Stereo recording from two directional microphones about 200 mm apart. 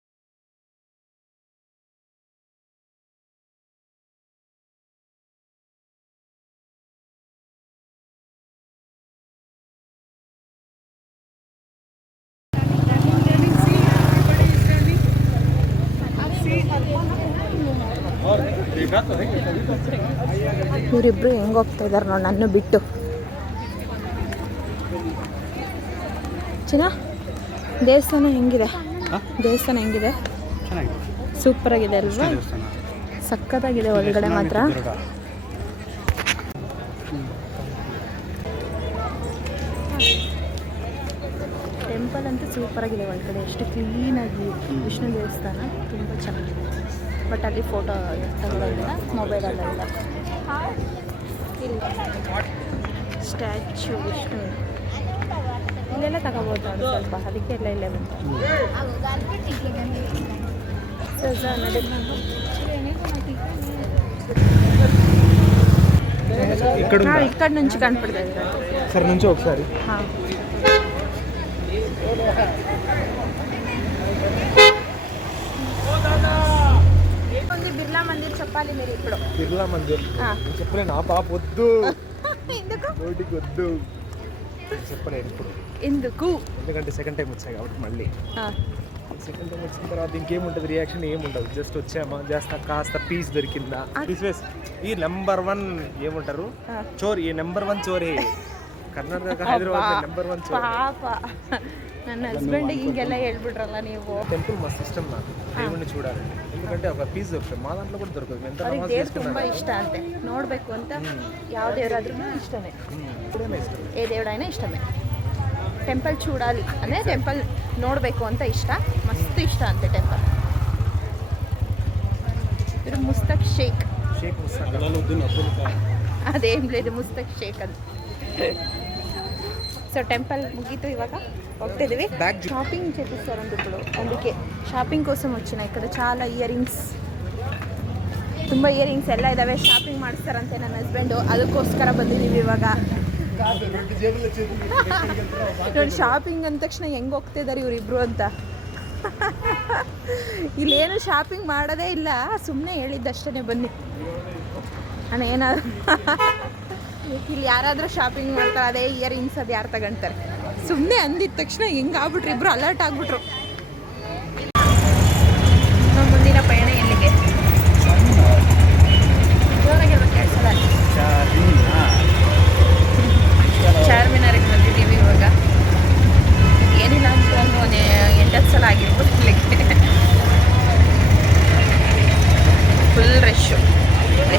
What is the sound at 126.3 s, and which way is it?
Speech, 5° right (ahead or behind).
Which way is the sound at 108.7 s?
10° right (ahead or behind).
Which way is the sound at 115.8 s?
5° right (ahead or behind).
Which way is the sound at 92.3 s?
10° left (ahead or behind).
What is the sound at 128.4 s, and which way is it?
A woman's voice, 5° right (ahead or behind).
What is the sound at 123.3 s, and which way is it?
Speech, 5° right (ahead or behind).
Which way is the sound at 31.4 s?
30° left (ahead or behind).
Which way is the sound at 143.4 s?
50° right (ahead or behind).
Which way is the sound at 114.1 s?
5° right (ahead or behind).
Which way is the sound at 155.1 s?
15° right (ahead or behind).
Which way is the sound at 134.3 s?
5° right (ahead or behind).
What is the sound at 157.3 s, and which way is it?
Speech, 20° right (ahead or behind).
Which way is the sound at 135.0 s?
15° right (ahead or behind).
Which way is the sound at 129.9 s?
5° right (ahead or behind).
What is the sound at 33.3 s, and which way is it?
A woman's voice, 10° left (ahead or behind).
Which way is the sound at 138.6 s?
15° right (ahead or behind).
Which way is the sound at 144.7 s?
20° right (ahead or behind).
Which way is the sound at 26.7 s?
20° left (ahead or behind).